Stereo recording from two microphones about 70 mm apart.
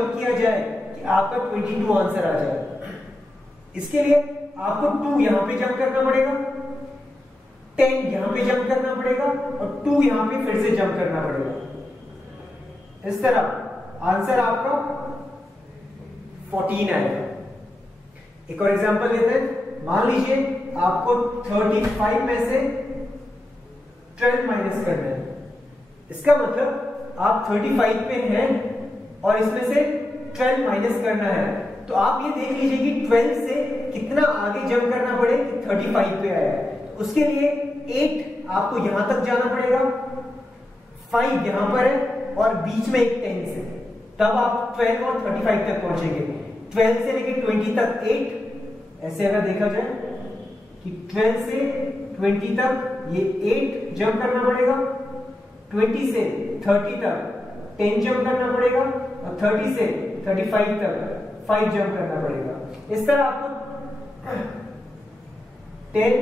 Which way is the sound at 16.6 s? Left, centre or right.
Right.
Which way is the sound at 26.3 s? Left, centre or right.
Centre.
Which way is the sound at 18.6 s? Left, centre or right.
Centre.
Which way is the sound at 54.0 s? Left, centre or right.
Centre.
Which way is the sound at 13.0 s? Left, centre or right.
Centre.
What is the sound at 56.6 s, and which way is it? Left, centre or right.
A man's voice, centre.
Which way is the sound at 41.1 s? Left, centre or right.
Centre.